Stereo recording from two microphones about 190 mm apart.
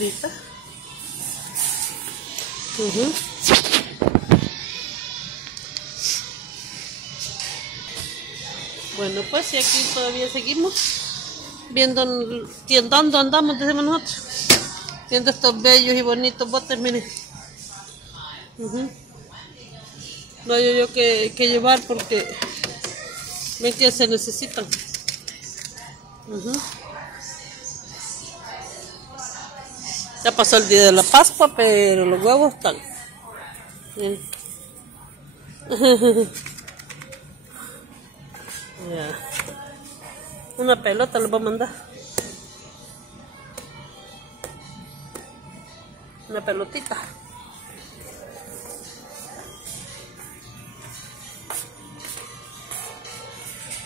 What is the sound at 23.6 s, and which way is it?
Speech, 20° right (ahead or behind).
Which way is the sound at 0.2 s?
75° left (ahead or behind).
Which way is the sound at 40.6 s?
30° right (ahead or behind).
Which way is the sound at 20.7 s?
30° right (ahead or behind).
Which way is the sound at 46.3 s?
20° right (ahead or behind).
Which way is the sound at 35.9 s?
30° right (ahead or behind).